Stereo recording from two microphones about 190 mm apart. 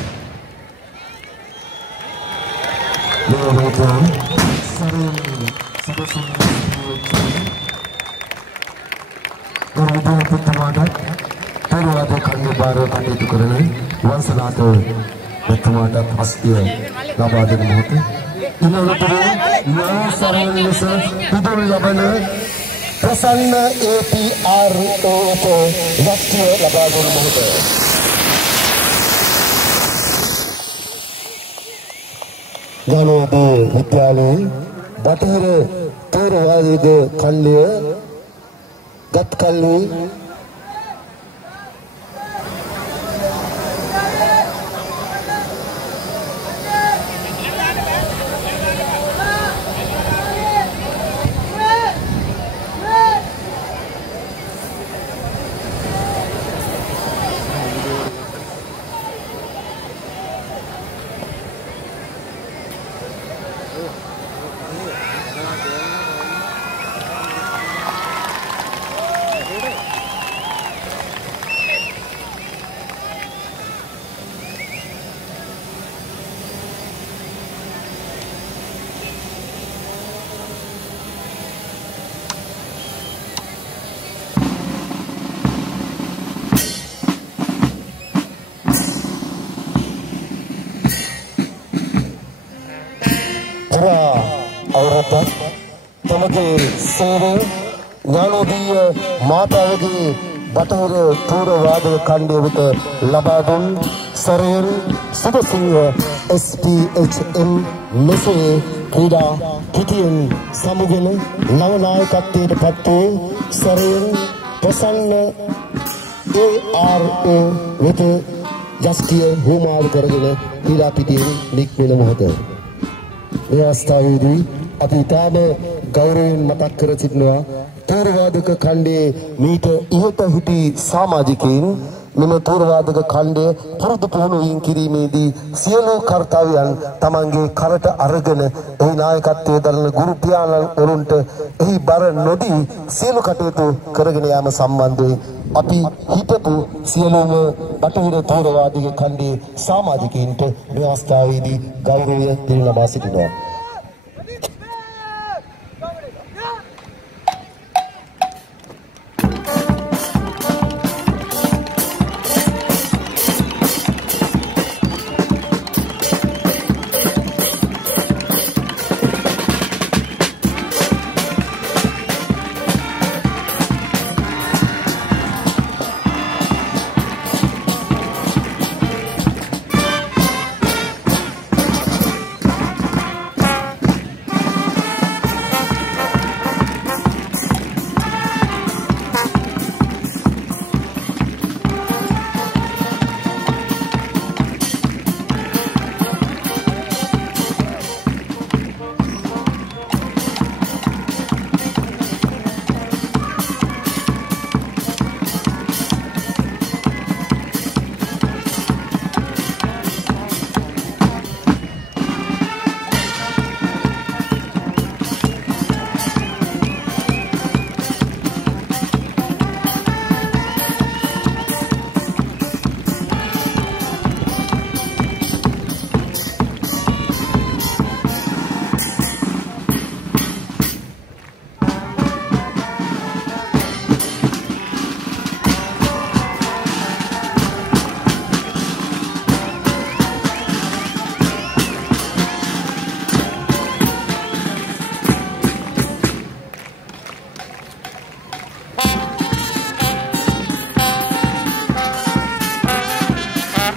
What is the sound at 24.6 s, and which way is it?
Mantra, 55° right (ahead or behind).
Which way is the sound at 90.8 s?
55° left (ahead or behind).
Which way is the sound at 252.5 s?
10° left (ahead or behind).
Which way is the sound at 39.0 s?
50° right (ahead or behind).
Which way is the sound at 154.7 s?
15° right (ahead or behind).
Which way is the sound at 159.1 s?
Centre (ahead or behind).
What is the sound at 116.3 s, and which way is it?
Music, 40° left (ahead or behind).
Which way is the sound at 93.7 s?
45° right (ahead or behind).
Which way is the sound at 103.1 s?
10° right (ahead or behind).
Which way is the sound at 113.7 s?
20° right (ahead or behind).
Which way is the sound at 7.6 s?
45° left (ahead or behind).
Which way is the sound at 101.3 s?
15° right (ahead or behind).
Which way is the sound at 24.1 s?
25° right (ahead or behind).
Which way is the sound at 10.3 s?
15° right (ahead or behind).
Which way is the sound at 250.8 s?
25° left (ahead or behind).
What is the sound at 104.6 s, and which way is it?
Speech, 20° left (ahead or behind).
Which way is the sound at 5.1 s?
40° left (ahead or behind).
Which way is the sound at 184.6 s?
10° right (ahead or behind).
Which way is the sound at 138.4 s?
15° right (ahead or behind).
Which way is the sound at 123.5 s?
55° left (ahead or behind).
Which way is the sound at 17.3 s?
60° left (ahead or behind).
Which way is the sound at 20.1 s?
25° left (ahead or behind).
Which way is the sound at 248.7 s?
30° left (ahead or behind).